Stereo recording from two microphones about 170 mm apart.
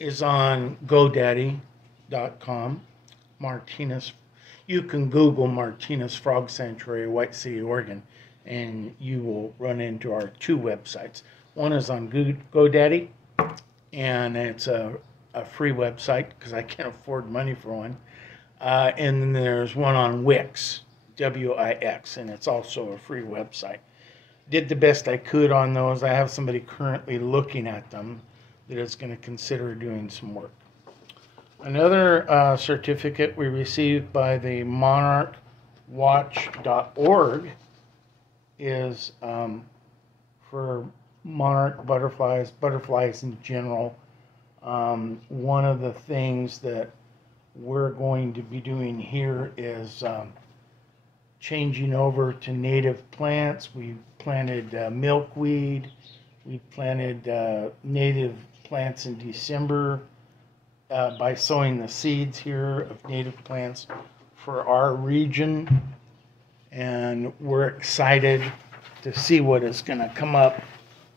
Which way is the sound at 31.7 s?
10° right (ahead or behind).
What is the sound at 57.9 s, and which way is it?
Speech, 20° right (ahead or behind).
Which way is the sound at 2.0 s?
35° left (ahead or behind).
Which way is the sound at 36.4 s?
40° left (ahead or behind).